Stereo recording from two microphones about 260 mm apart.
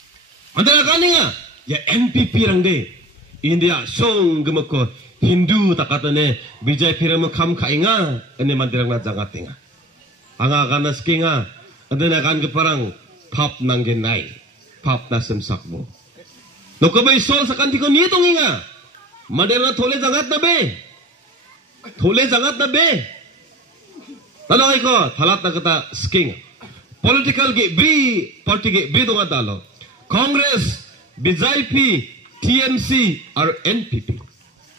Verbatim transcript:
Antara kaninga ya M P P rangde India song gemako Hindu takatane bijay piramu kam kainga ane mandirang na jangatinga. Anga ganas kinga adana kan keparang pap nanggenai pap nasem sakmo. Nokabay sol sakan tiko nitong inga mandirang na thole jangat na be thole jangat na be. Tano ko thalat na kata sking political ge bi party ge bi donga dalo Congress B J P T M C or N P P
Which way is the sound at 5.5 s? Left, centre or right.
Centre.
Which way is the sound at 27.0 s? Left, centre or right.
Centre.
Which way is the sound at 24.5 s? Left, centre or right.
Centre.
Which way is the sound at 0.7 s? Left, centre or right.
Centre.